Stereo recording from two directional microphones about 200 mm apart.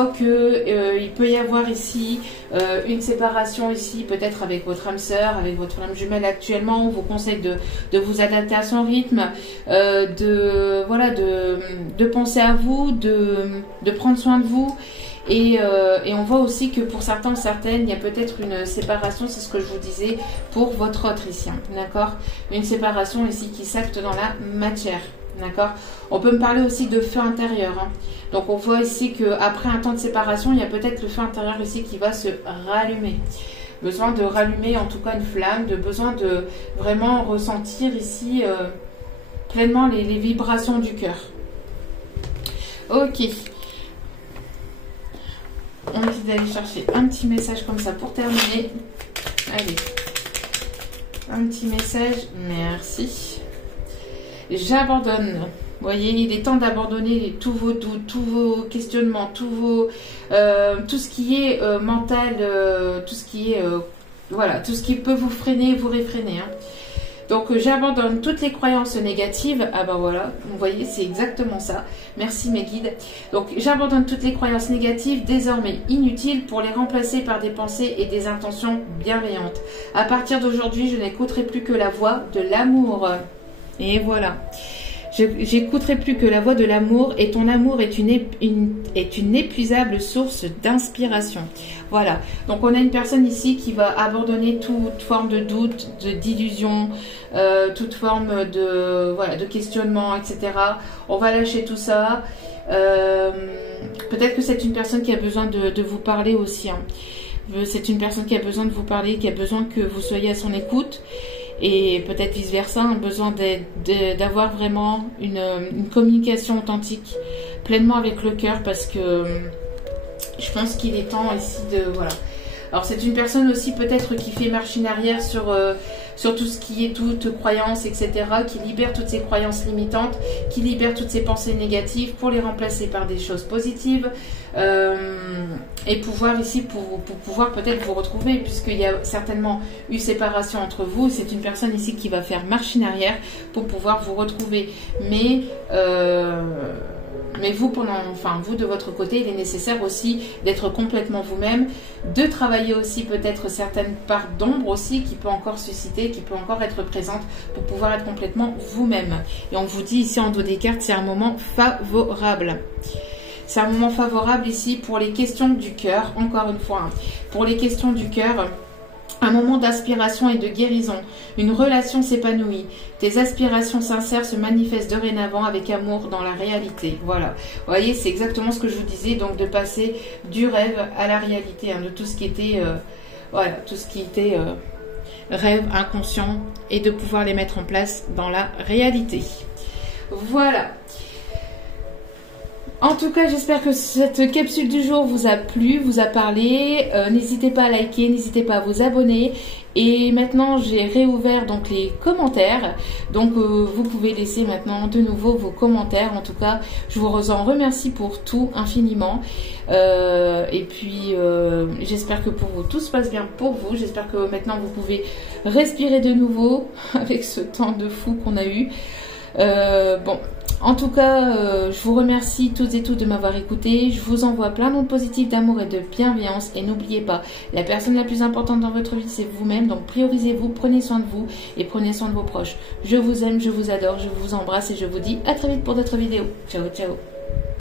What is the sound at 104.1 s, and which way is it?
Speech, 25° left (ahead or behind).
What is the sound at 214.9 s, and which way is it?
Speech, 25° left (ahead or behind).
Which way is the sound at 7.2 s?
30° left (ahead or behind).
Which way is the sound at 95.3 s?
30° left (ahead or behind).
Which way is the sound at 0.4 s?
25° left (ahead or behind).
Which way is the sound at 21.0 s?
25° left (ahead or behind).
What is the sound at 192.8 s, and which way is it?
A woman's voice, 30° left (ahead or behind).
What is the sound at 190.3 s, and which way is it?
A woman's voice, 20° left (ahead or behind).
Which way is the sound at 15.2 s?
25° left (ahead or behind).